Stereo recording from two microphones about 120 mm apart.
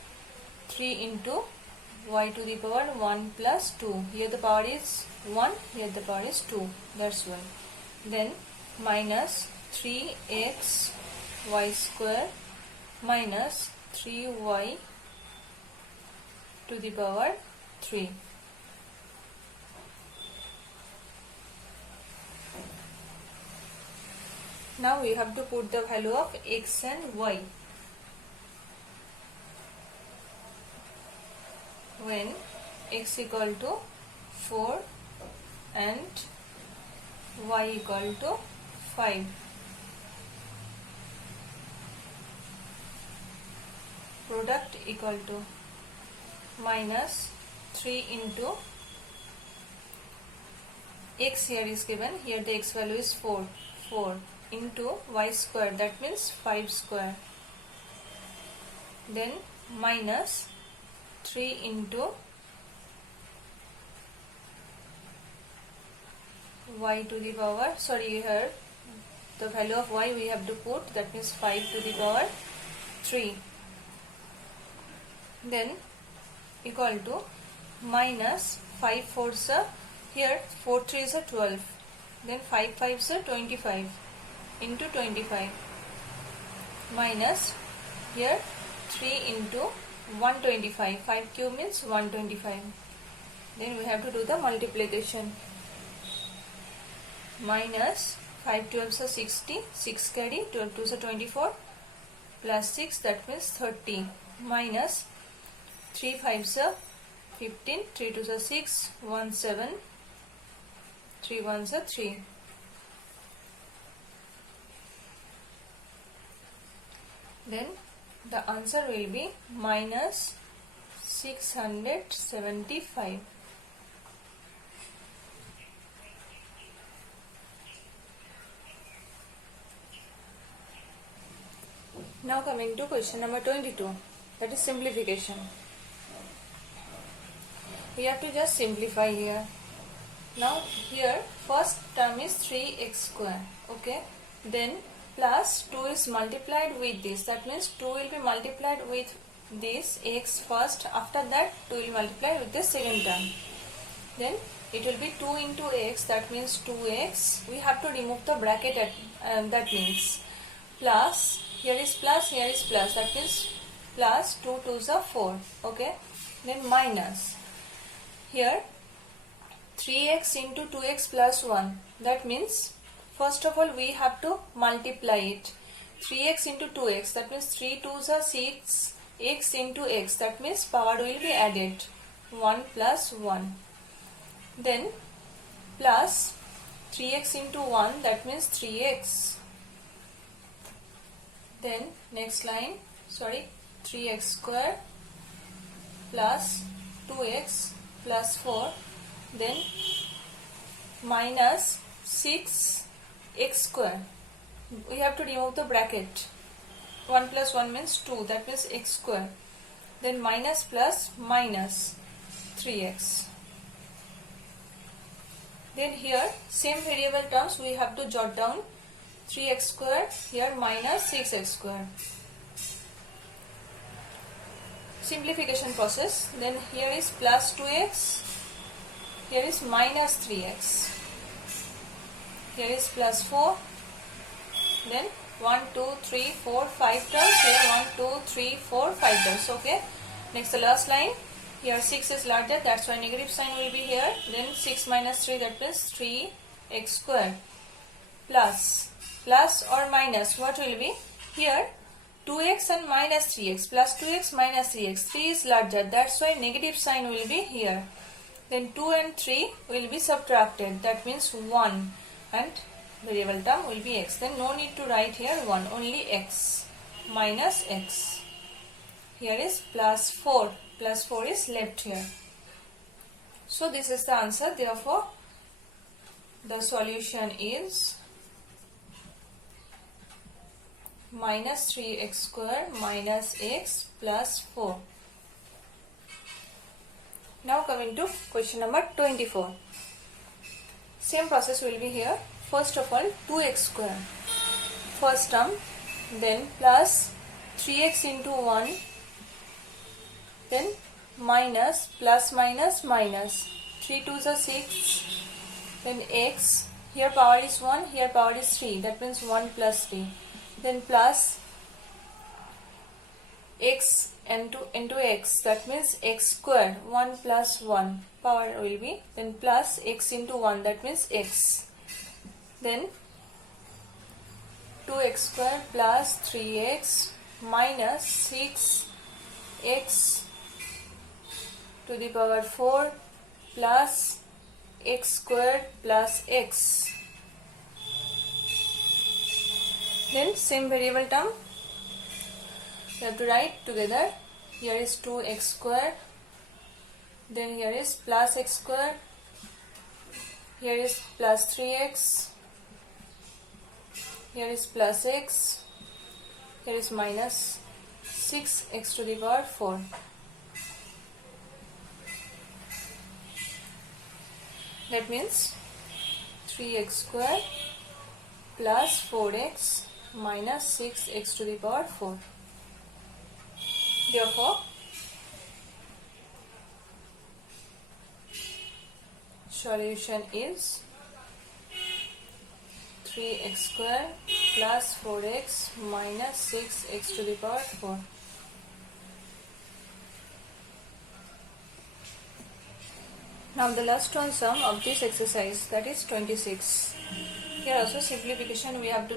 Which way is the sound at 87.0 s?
40° right (ahead or behind).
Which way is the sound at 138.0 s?
40° right (ahead or behind).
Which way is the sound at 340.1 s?
35° right (ahead or behind).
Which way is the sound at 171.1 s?
40° right (ahead or behind).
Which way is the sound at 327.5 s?
35° right (ahead or behind).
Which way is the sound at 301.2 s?
35° right (ahead or behind).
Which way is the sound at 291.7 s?
40° right (ahead or behind).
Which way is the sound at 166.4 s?
45° right (ahead or behind).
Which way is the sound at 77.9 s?
50° right (ahead or behind).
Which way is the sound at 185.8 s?
45° right (ahead or behind).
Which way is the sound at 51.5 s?
40° right (ahead or behind).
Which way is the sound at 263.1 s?
50° right (ahead or behind).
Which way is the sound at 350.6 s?
35° right (ahead or behind).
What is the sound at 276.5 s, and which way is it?
A woman's voice, 45° right (ahead or behind).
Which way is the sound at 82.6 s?
45° right (ahead or behind).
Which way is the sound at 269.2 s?
45° right (ahead or behind).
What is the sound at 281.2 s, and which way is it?
A woman's voice, 40° right (ahead or behind).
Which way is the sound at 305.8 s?
35° right (ahead or behind).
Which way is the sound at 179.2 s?
45° right (ahead or behind).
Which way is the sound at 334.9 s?
35° right (ahead or behind).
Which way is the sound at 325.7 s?
35° right (ahead or behind).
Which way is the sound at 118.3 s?
40° right (ahead or behind).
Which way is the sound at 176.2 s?
45° right (ahead or behind).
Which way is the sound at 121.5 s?
40° right (ahead or behind).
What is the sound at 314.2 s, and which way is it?
A woman's voice, 40° right (ahead or behind).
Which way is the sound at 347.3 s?
35° right (ahead or behind).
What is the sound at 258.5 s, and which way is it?
A woman's voice, 50° right (ahead or behind).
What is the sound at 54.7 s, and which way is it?
Speech, 50° right (ahead or behind).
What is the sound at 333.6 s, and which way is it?
Speech, 30° right (ahead or behind).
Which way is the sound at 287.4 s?
50° right (ahead or behind).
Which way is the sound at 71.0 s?
50° right (ahead or behind).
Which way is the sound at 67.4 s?
50° right (ahead or behind).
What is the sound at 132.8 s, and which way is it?
A woman's voice, 45° right (ahead or behind).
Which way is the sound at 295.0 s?
30° right (ahead or behind).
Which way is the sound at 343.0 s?
40° right (ahead or behind).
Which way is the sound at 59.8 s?
45° right (ahead or behind).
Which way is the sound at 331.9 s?
35° right (ahead or behind).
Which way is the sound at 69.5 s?
45° right (ahead or behind).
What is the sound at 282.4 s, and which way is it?
Speech, 45° right (ahead or behind).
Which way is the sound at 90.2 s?
55° right (ahead or behind).